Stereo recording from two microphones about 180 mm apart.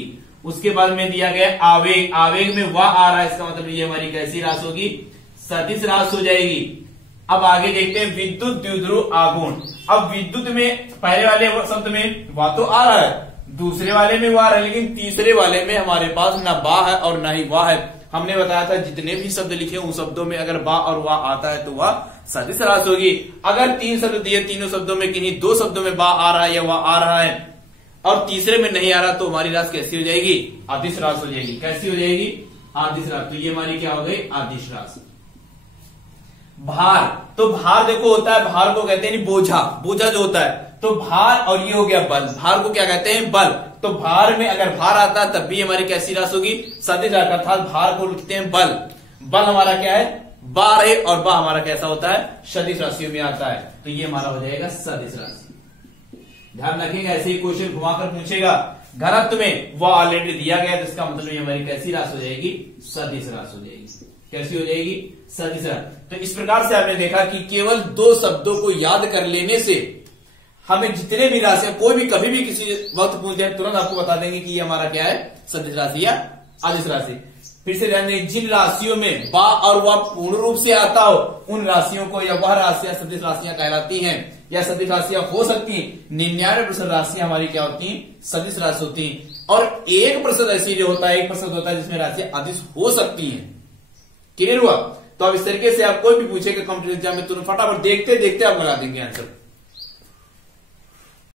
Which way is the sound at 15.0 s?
10° left (ahead or behind).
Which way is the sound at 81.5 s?
15° right (ahead or behind).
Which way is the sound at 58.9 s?
Centre (ahead or behind).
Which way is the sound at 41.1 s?
10° left (ahead or behind).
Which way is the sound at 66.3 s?
5° right (ahead or behind).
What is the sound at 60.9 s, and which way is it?
A man's voice, 10° left (ahead or behind).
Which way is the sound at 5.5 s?
10° left (ahead or behind).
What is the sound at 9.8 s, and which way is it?
A man's voice, 10° left (ahead or behind).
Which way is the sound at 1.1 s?
Centre (ahead or behind).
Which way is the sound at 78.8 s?
30° right (ahead or behind).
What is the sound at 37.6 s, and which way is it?
A man's voice, centre (ahead or behind).